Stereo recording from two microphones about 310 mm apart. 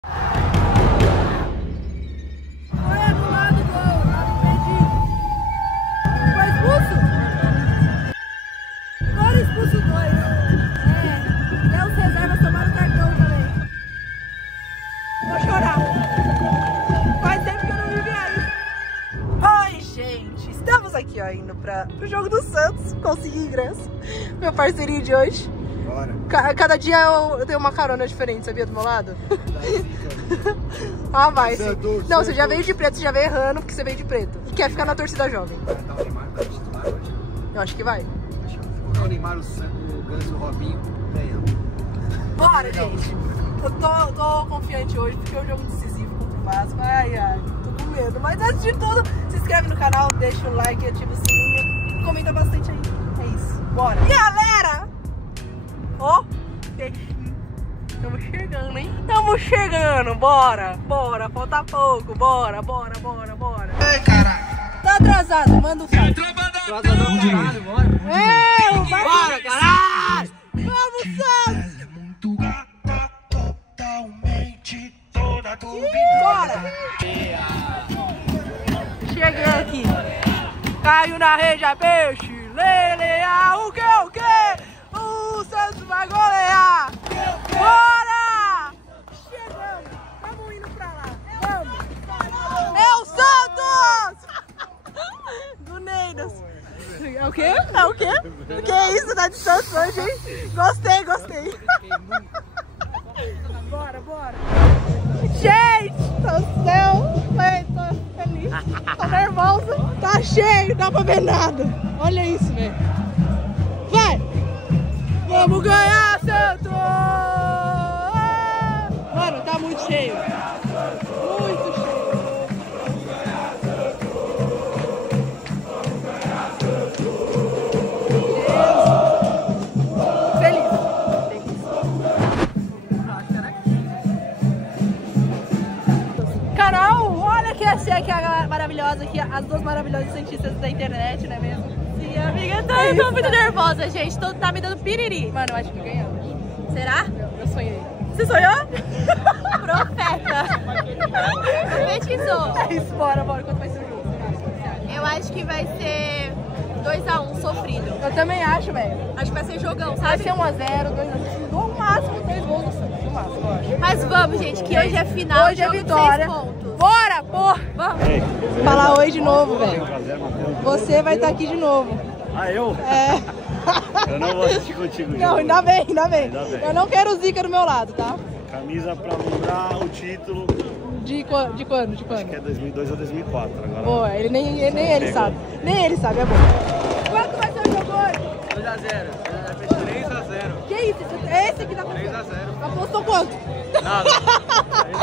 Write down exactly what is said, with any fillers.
Aqui, ó, indo para o jogo do Santos, consegui ingresso, meu parceirinho de hoje. Bora. Cada dia eu, eu tenho uma carona diferente, sabia, do meu lado? Ah, vai sim. Santos, não, você já veio de preto, você já veio errando porque você veio de preto e quer ficar na torcida jovem. Vai estar o Neymar, vai titular hoje? Eu acho que vai. O Neymar, o Gans, o Robinho, ganhamos. Bora, gente. Eu tô, tô confiante hoje porque é um jogo decisivo contra o Vasco. Ai, ai. Medo. Mas antes de tudo, se inscreve no canal, deixa o like, ativa o sininho, comenta bastante aí. É isso, bora! Galera! Ó, peixinho. Estamos chegando, hein? Estamos chegando, bora! Bora, falta pouco, bora, bora, bora, bora! Ei, caralho! Tá atrasado, manda um salve. Atrasado, caralho, bora! Ei, bora, caralho! Vamos, salve! Bora! Cheguei aqui. Caiu na rede a peixe. Leleia, o que, o que? O Santos vai golear. Bora! Chegamos. Vamos indo pra lá. Vamos. É o Santos! Do Neidas. É o quê? É o quê? Que é isso? Tá de Santos hoje, hein? Gostei, gostei. Bora, bora. Gente do céu, tô feliz, tô nervosa, tá cheio, não dá pra ver nada. Olha isso, velho. Vai! Vamos ganhar, Santos! Mano, tá muito cheio. Muito cheio. Essa aqui é a maravilhosa, aqui, as duas maravilhosas cientistas da internet, não é mesmo? Sim, amiga, eu tô, é eu tô muito nervosa, gente. Tô, tá me dando piriri. Mano, eu acho que ganhamos. Será? Eu, eu sonhei. Você sonhou? Profeta. Profetizou. É isso, bora, bora. Quanto vai ser o jogo? Eu acho que vai ser dois a um sofrido. Eu também acho, velho. Acho que vai ser jogão, sabe? Vai ser um a zero, dois a zero. No máximo, três gols do Santos. No máximo, eu acho. Mas vamos, gente, que hoje é final. Hoje é vitória. Bora, pô! Vamos! Ei, falar oi de novo, velho. Você vai estar aqui de novo. Ah, eu? É. Eu não vou assistir contigo. Não, ainda bem, ainda bem. ainda bem. Eu não quero o Zica do meu lado, tá? Camisa pra lembrar o título. De, qu de quando? De quando? Acho que é dois mil e dois ou dois mil e quatro. Agora. Boa, ele, nem, ele, nem ele sabe. Nem ele sabe, é bom. Quanto vai ser o jogo hoje? dois a zero. três a zero. Que isso? Esse aqui tá com três a zero. Apostou quanto? Nada.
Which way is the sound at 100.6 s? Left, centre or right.
Centre.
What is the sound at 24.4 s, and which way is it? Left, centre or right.
Speech, centre.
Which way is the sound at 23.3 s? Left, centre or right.
Left.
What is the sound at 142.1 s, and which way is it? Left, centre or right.
Speech, centre.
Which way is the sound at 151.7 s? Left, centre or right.
Centre.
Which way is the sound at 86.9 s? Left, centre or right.
Centre.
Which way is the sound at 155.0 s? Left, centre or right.
Centre.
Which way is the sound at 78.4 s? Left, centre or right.
Centre.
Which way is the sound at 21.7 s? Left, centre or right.
Centre.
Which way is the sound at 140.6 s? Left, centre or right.
Centre.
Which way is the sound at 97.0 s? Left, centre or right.
Left.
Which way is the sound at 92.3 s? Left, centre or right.
Left.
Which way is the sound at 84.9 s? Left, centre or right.
Centre.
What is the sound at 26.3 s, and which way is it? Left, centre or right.
Speech, centre.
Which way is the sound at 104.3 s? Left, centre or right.
Centre.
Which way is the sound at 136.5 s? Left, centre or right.
Centre.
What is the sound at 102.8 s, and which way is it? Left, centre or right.
Snicker, left.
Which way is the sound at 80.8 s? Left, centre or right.
Centre.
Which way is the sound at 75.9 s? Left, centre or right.
Centre.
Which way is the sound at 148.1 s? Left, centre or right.
Centre.